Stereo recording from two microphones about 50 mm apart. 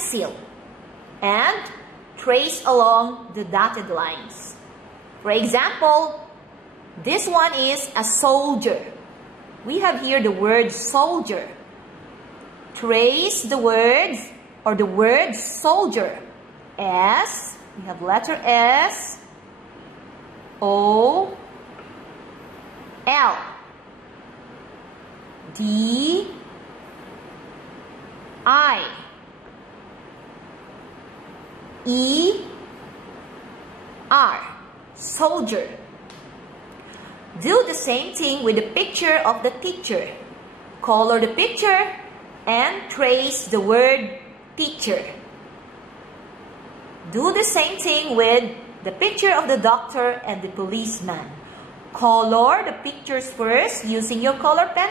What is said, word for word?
seal and trace along the dotted lines. For example, this one is a soldier. We have here the word soldier. Trace the words or the word soldier. S, we have letter S, O, L, D, I, E, R, soldier. Do the same thing with the picture of the teacher. Color the picture and trace the word teacher. Do the same thing with the picture of the doctor and the policeman. Color the pictures first using your color pencil.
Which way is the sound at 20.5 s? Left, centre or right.
Right.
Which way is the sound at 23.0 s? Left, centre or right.
Right.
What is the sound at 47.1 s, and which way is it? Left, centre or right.
A woman's voice, right.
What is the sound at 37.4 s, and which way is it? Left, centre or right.
A woman's voice, right.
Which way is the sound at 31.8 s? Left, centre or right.
Right.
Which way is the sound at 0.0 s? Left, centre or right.
Right.